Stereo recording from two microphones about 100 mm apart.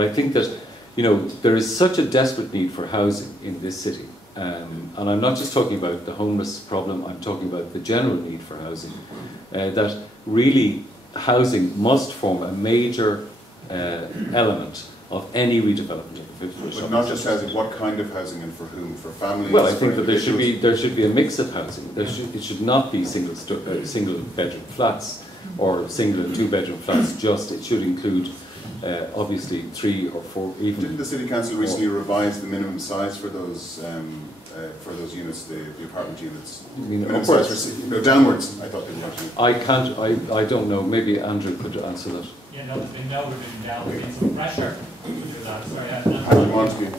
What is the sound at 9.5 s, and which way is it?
Speech, 50° left (ahead or behind).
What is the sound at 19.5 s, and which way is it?
Speech, 50° left (ahead or behind).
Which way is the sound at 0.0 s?
45° left (ahead or behind).